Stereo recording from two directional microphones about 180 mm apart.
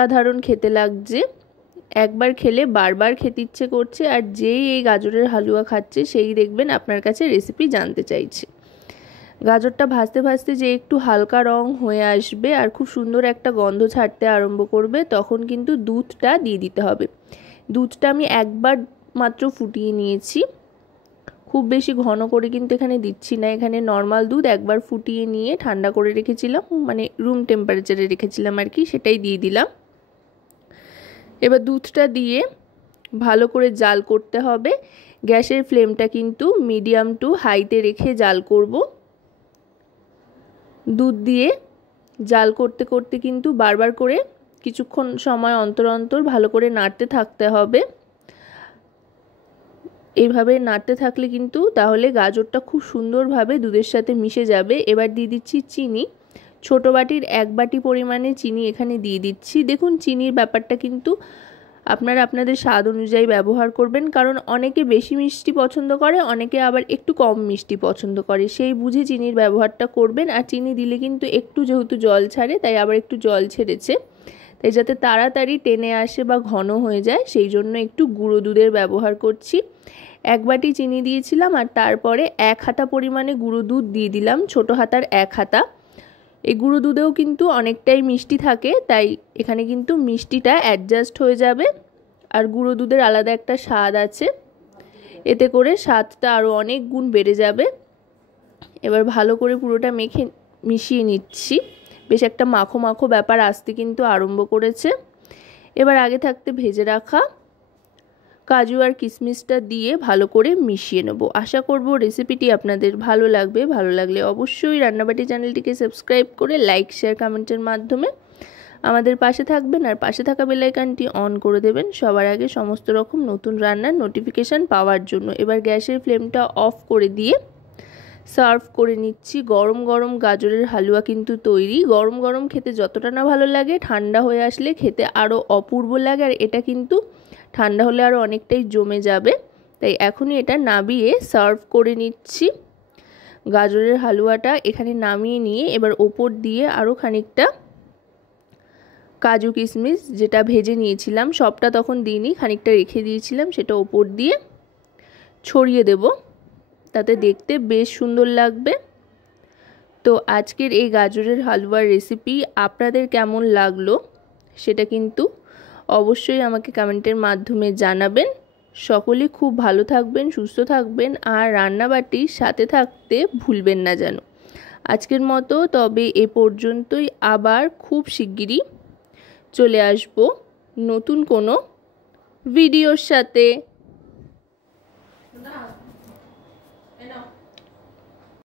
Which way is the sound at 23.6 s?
45° left (ahead or behind).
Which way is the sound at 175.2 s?
45° left (ahead or behind).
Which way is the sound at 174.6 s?
50° left (ahead or behind).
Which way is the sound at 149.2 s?
50° left (ahead or behind).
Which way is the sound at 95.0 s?
40° left (ahead or behind).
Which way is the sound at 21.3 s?
40° left (ahead or behind).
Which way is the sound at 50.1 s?
50° left (ahead or behind).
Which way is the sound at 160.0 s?
50° left (ahead or behind).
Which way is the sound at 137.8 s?
45° left (ahead or behind).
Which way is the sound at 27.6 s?
45° left (ahead or behind).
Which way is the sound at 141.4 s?
45° left (ahead or behind).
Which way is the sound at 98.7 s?
40° left (ahead or behind).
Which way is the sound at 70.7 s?
40° left (ahead or behind).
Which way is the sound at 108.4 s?
40° left (ahead or behind).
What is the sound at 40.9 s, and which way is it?
Speech, 35° left (ahead or behind).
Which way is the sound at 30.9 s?
50° left (ahead or behind).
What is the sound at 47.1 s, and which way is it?
Speech, 45° left (ahead or behind).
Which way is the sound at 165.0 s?
45° left (ahead or behind).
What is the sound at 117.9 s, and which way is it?
A woman's voice, 40° left (ahead or behind).